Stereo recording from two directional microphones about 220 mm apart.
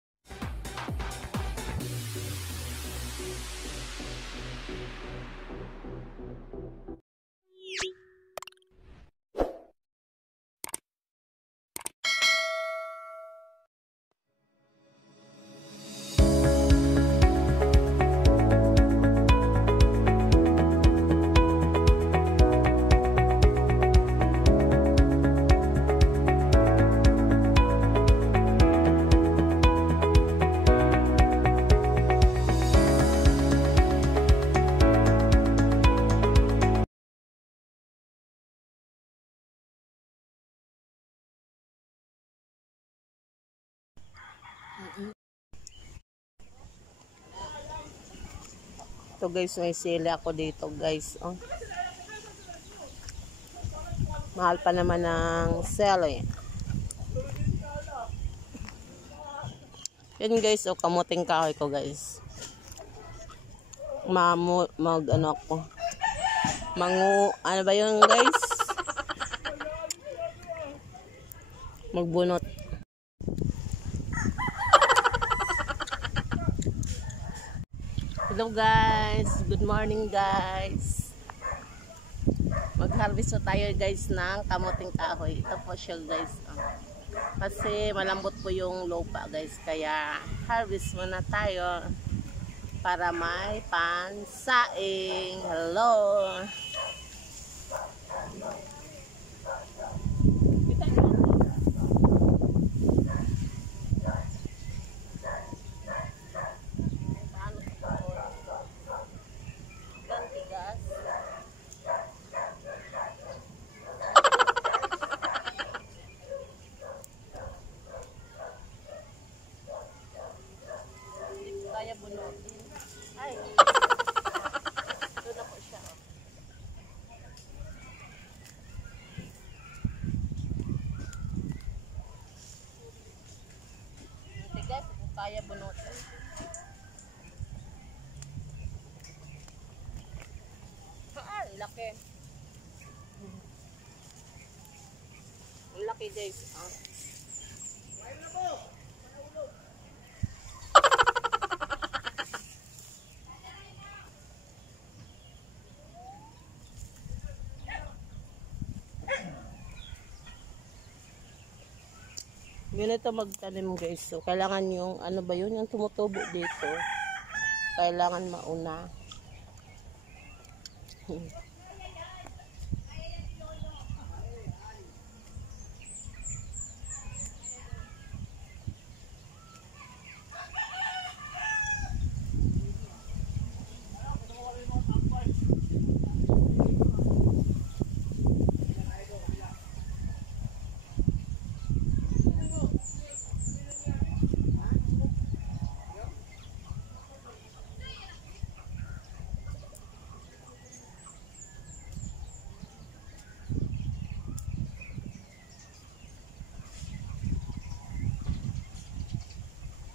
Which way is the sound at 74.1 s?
15° right (ahead or behind).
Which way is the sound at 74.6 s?
Centre (ahead or behind).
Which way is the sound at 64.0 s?
15° left (ahead or behind).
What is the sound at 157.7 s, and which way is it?
Dog, 55° left (ahead or behind).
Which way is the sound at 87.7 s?
5° left (ahead or behind).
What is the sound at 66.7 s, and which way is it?
Chicken, centre (ahead or behind).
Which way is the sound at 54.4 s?
10° left (ahead or behind).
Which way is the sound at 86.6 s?
40° left (ahead or behind).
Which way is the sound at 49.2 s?
Centre (ahead or behind).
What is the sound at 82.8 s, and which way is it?
Speech, centre (ahead or behind).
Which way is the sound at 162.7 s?
10° right (ahead or behind).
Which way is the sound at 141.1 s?
5° right (ahead or behind).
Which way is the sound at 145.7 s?
Centre (ahead or behind).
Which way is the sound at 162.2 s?
10° right (ahead or behind).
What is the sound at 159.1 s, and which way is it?
Dog, 50° left (ahead or behind).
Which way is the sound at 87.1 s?
45° left (ahead or behind).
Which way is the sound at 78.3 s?
Centre (ahead or behind).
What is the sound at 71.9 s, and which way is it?
Speech, centre (ahead or behind).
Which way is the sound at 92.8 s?
Centre (ahead or behind).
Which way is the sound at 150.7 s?
Centre (ahead or behind).